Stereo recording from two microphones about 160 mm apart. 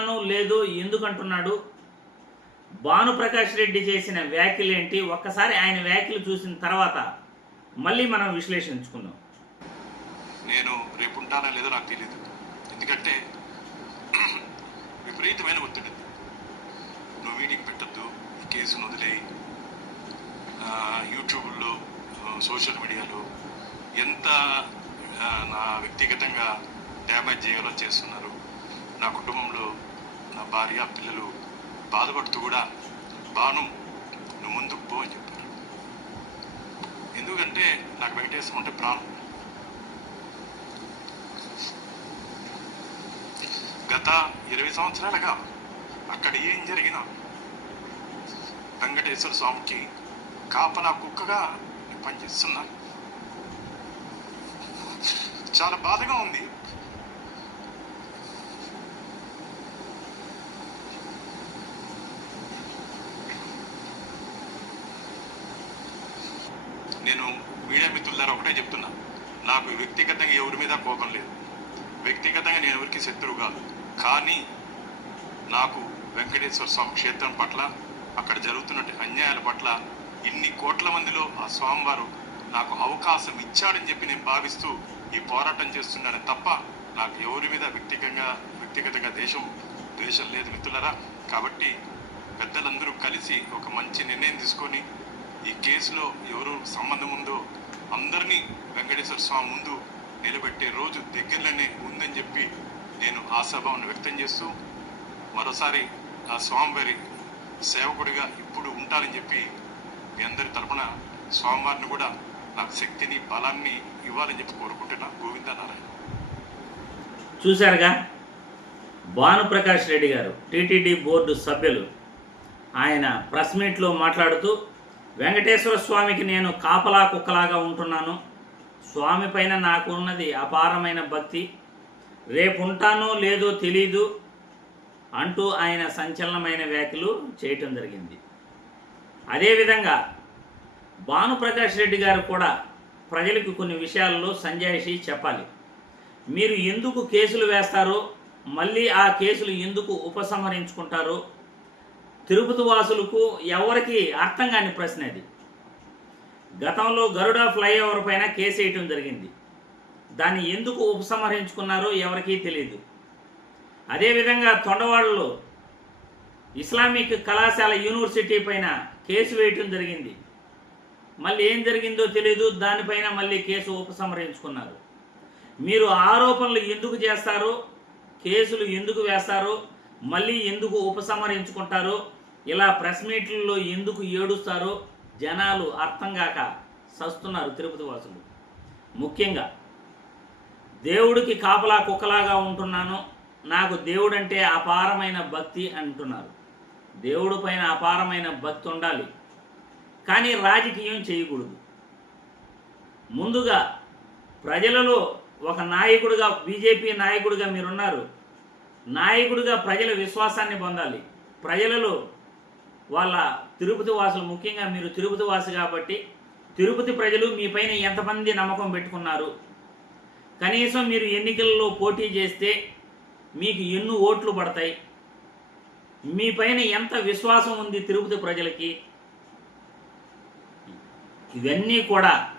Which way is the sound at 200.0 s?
Centre (ahead or behind).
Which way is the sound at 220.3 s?
5° right (ahead or behind).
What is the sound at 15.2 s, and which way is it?
Speech, 25° right (ahead or behind).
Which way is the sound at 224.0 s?
5° right (ahead or behind).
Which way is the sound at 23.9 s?
25° right (ahead or behind).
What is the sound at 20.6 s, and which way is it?
Speech, 25° right (ahead or behind).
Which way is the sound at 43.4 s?
20° right (ahead or behind).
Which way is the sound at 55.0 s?
20° right (ahead or behind).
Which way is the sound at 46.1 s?
20° right (ahead or behind).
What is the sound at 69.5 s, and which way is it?
A man's voice, 20° right (ahead or behind).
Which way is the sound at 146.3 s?
Centre (ahead or behind).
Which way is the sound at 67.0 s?
25° right (ahead or behind).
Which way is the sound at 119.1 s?
Centre (ahead or behind).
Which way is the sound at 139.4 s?
Centre (ahead or behind).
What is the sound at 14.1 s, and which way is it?
Frog, 25° right (ahead or behind).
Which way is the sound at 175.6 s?
Centre (ahead or behind).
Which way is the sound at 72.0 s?
20° right (ahead or behind).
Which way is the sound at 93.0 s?
25° right (ahead or behind).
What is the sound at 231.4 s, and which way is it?
A man's voice, 5° right (ahead or behind).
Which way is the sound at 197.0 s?
5° right (ahead or behind).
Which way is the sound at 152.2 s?
5° right (ahead or behind).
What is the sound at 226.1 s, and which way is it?
A man's voice, 5° right (ahead or behind).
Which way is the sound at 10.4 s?
25° right (ahead or behind).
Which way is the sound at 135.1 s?
Centre (ahead or behind).